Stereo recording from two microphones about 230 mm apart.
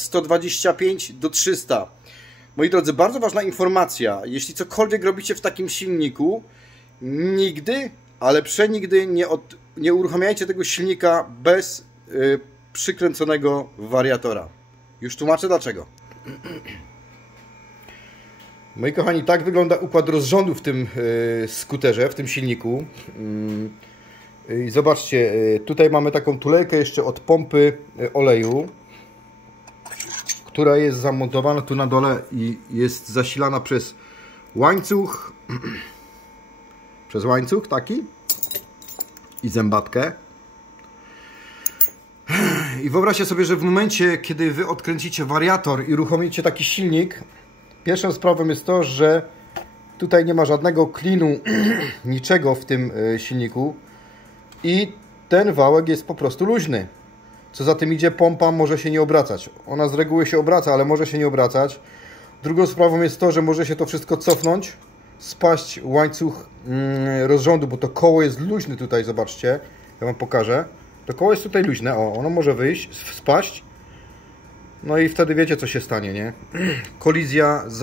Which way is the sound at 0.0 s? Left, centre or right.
Centre.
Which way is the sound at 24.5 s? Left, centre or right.
Centre.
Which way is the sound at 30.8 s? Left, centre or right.
Centre.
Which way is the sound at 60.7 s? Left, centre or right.
Centre.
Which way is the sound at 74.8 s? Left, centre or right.
Centre.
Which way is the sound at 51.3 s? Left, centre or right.
Centre.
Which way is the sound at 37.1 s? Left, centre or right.
Centre.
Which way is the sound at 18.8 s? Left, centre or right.
Centre.